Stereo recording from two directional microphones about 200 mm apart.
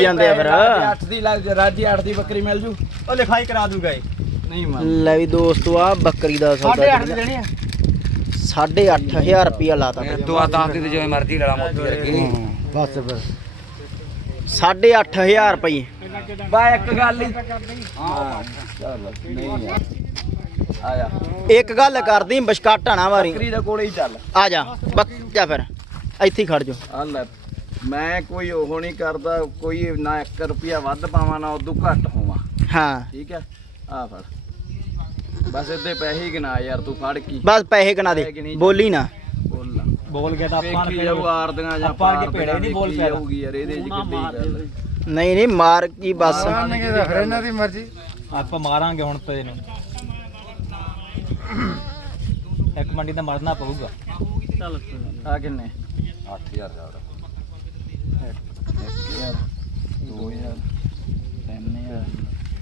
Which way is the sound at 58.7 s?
15° right (ahead or behind).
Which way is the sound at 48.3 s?
35° left (ahead or behind).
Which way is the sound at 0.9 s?
20° right (ahead or behind).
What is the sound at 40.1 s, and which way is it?
Speech, 30° left (ahead or behind).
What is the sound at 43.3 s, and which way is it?
Speech, centre (ahead or behind).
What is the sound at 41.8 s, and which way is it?
Speech, 30° left (ahead or behind).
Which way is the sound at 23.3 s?
5° left (ahead or behind).